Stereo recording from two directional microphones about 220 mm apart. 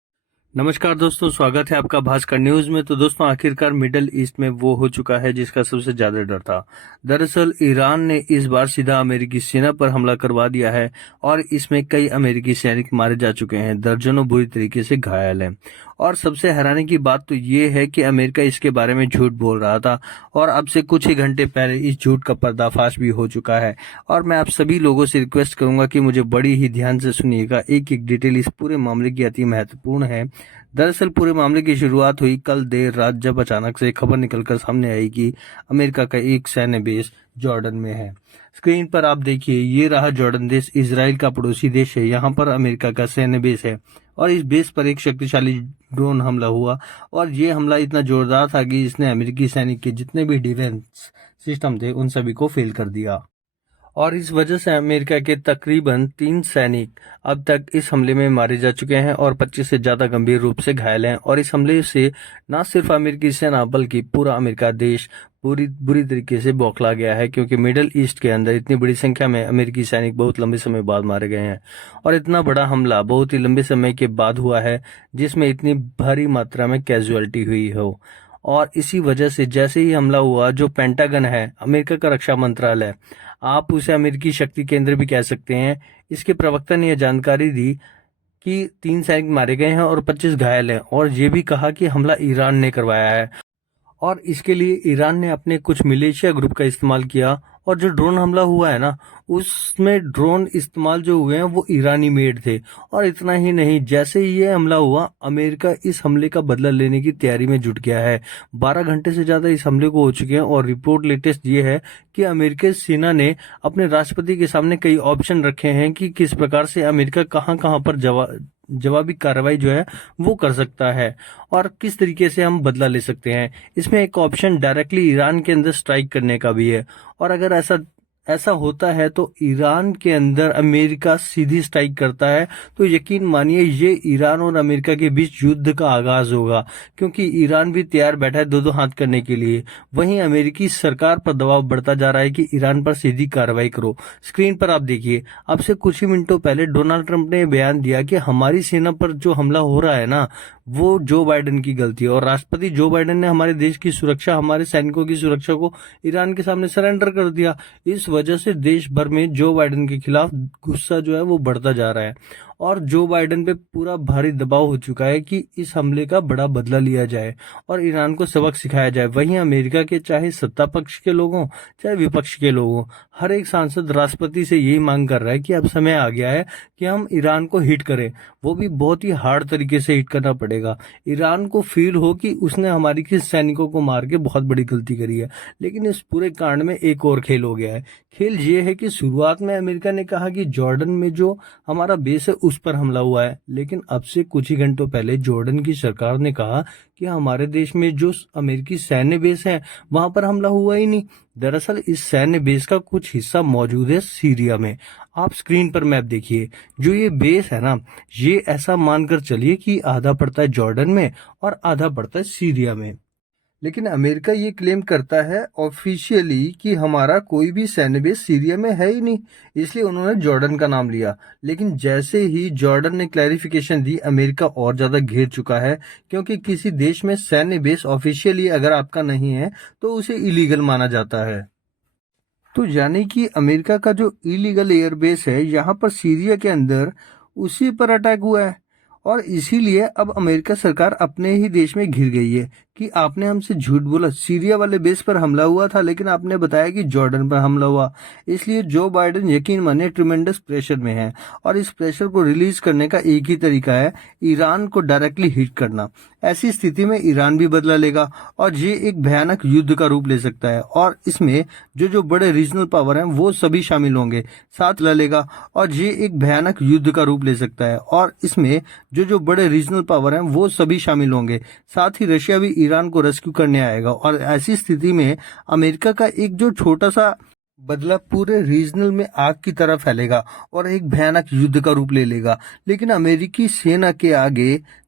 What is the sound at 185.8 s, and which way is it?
Speech, 30° right (ahead or behind).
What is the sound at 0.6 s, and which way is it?
Speech, 35° right (ahead or behind).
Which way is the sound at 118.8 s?
30° right (ahead or behind).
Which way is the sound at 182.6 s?
25° right (ahead or behind).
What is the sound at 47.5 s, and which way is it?
Speech, 30° right (ahead or behind).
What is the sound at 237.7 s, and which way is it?
A man's voice, 30° right (ahead or behind).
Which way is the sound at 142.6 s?
30° right (ahead or behind).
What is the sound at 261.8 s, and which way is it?
Speech, 35° right (ahead or behind).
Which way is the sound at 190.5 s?
25° right (ahead or behind).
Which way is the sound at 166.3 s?
30° right (ahead or behind).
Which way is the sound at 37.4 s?
20° right (ahead or behind).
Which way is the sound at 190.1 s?
10° right (ahead or behind).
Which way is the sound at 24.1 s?
40° right (ahead or behind).